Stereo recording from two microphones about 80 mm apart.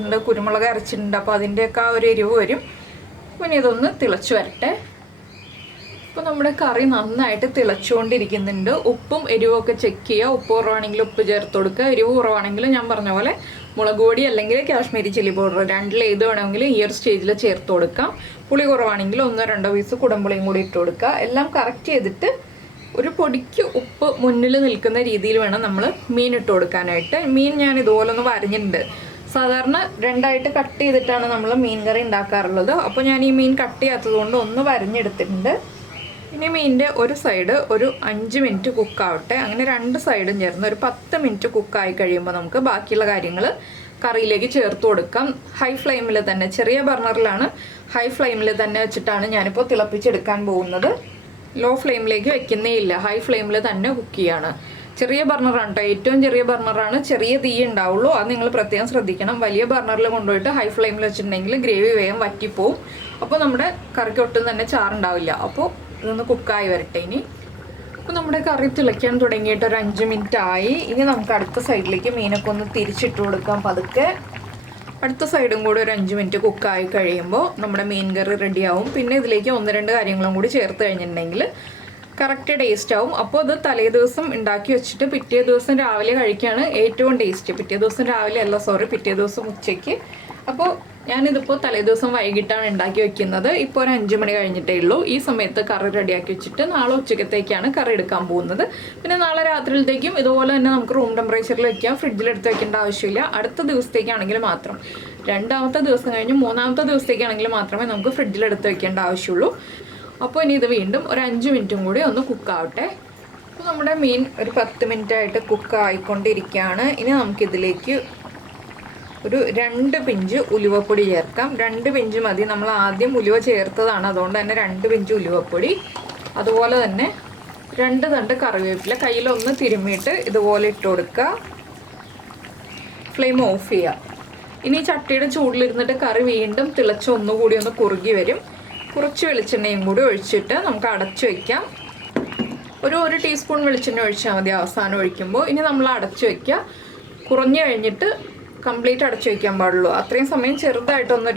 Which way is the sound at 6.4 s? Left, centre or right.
Right.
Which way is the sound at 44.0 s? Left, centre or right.
Right.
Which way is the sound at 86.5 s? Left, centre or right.
Right.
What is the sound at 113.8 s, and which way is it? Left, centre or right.
Speech, right.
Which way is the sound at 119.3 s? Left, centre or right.
Right.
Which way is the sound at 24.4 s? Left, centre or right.
Right.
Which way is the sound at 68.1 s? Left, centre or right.
Right.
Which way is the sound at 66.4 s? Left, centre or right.
Right.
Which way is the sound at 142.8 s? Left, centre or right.
Right.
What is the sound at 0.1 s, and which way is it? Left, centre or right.
Speech, right.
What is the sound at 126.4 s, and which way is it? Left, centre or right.
Speech, right.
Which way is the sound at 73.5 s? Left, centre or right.
Right.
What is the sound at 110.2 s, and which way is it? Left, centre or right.
A woman's voice, right.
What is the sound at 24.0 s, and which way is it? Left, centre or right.
Speech, right.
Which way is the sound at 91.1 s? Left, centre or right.
Right.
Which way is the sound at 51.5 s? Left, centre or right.
Right.